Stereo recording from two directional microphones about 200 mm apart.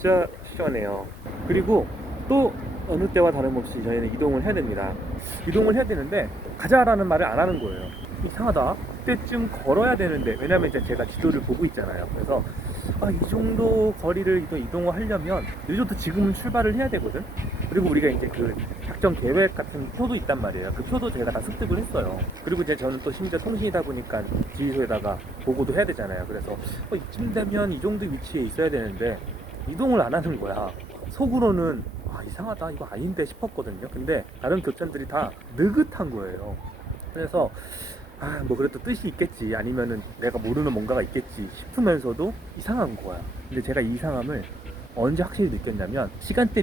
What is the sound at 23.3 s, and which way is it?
Speech, 15° right (ahead or behind).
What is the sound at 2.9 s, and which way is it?
Speech, 15° right (ahead or behind).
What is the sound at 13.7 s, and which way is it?
Speech, 15° right (ahead or behind).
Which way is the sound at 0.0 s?
15° right (ahead or behind).